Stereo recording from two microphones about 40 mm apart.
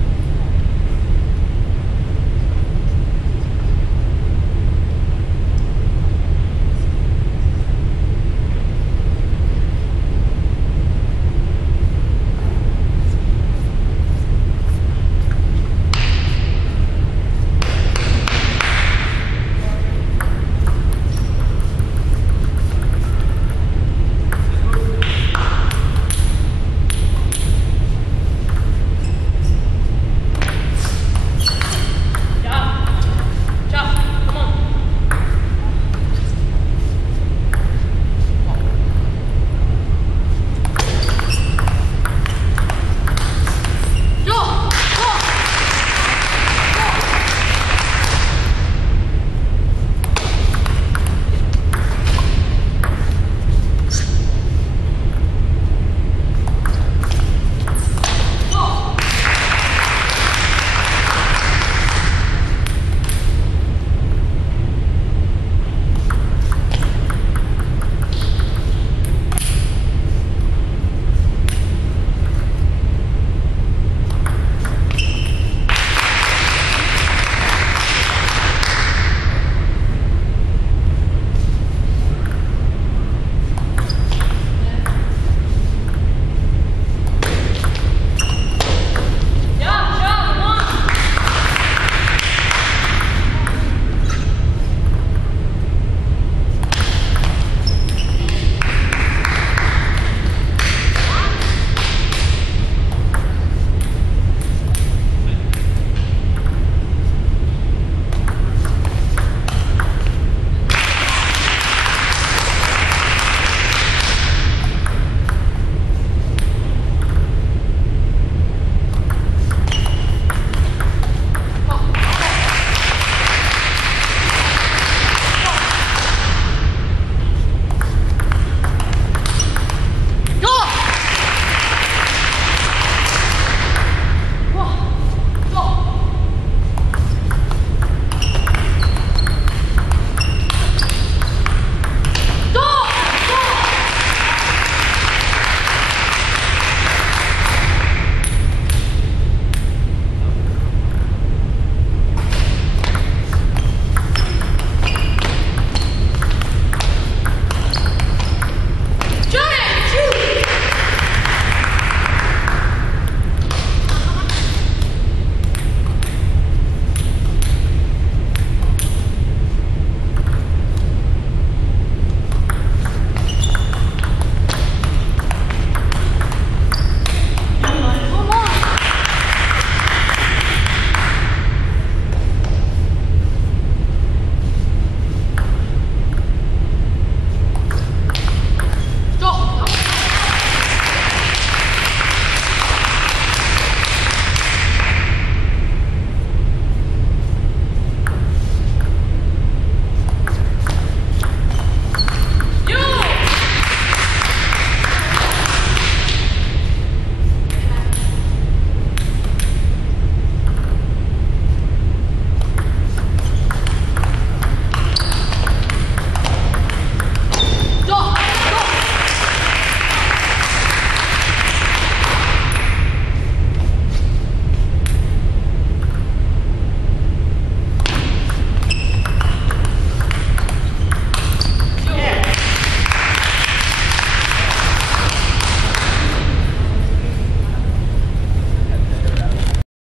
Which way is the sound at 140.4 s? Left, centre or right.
Centre.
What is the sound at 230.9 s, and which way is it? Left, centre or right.
Ping, centre.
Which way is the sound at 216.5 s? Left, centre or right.
Centre.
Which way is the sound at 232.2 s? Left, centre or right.
Right.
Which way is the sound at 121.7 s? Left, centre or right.
Centre.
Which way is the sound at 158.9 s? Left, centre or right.
Centre.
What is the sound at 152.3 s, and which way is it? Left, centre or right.
Thump, centre.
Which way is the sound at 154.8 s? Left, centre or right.
Centre.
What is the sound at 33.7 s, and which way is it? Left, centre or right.
Basketball bounce, centre.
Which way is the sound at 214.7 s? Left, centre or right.
Centre.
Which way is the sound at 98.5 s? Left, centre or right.
Right.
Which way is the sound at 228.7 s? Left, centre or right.
Centre.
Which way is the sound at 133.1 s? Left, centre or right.
Centre.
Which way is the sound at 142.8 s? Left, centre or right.
Centre.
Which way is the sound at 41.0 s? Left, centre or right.
Centre.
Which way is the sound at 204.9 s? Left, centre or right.
Centre.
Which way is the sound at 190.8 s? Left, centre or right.
Centre.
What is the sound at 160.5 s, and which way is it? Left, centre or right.
Applause, centre.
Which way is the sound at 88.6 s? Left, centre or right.
Centre.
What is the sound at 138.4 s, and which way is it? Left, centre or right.
Ping, centre.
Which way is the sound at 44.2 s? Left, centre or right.
Centre.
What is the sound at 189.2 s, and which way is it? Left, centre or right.
Thump, centre.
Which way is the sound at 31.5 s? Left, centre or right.
Centre.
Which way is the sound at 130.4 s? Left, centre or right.
Centre.